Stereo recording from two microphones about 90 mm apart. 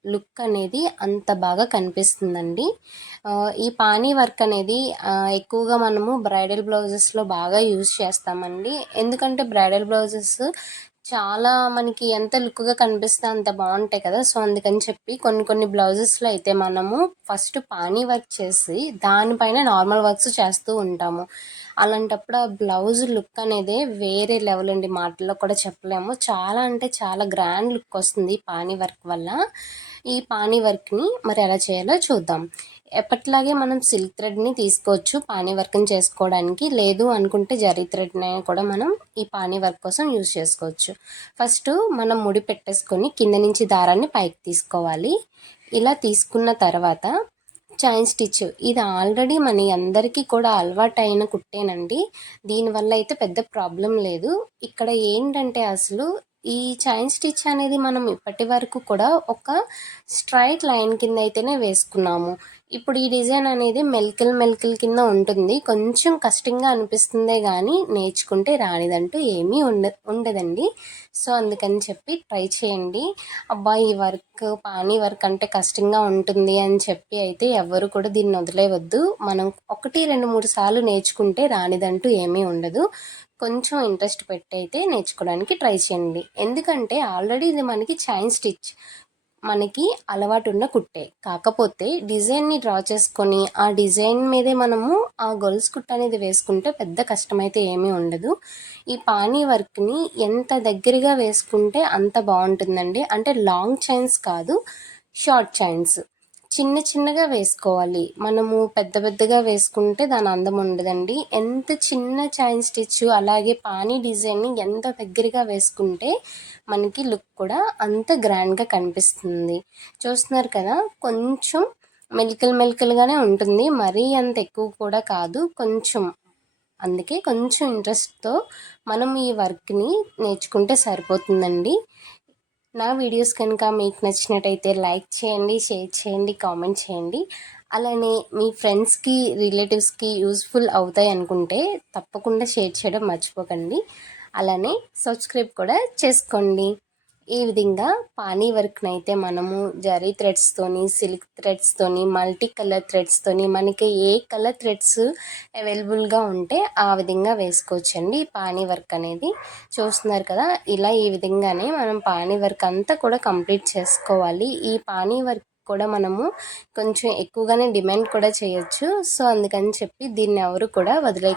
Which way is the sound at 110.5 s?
30° right (ahead or behind).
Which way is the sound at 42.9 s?
40° right (ahead or behind).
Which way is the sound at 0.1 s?
45° right (ahead or behind).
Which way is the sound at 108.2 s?
35° right (ahead or behind).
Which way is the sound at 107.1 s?
45° right (ahead or behind).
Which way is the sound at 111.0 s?
40° right (ahead or behind).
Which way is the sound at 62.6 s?
45° right (ahead or behind).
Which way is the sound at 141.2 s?
30° right (ahead or behind).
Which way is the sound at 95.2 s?
40° right (ahead or behind).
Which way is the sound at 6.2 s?
40° right (ahead or behind).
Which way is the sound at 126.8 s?
45° right (ahead or behind).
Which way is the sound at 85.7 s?
45° right (ahead or behind).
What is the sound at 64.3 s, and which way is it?
Speech, 45° right (ahead or behind).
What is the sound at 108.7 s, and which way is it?
A woman's voice, 45° right (ahead or behind).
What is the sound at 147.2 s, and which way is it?
Speech, 40° right (ahead or behind).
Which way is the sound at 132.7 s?
35° right (ahead or behind).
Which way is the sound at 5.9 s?
25° right (ahead or behind).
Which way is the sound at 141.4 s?
45° right (ahead or behind).